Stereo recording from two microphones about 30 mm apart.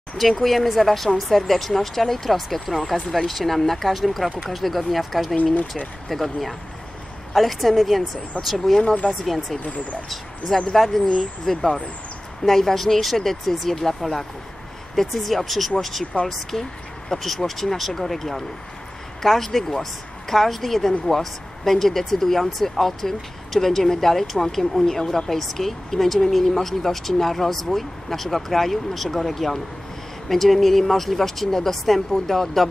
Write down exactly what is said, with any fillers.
Dziękujemy za Waszą serdeczność, ale i troskę, którą okazywaliście nam na każdym kroku, każdego dnia, w każdej minucie tego dnia. Ale chcemy więcej, potrzebujemy od Was więcej, by wygrać. Za dwa dni wybory. Najważniejsze decyzje dla Polaków. Decyzje o przyszłości Polski, o przyszłości naszego regionu. Każdy głos, każdy jeden głos będzie decydujący o tym, czy będziemy dalej członkiem Unii Europejskiej i będziemy mieli możliwości na rozwój naszego kraju, naszego regionu. Będziemy mieli możliwości do dostępu do, do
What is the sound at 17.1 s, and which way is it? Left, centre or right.
Speech, centre.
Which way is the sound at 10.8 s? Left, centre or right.
Centre.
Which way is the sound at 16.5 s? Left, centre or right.
Centre.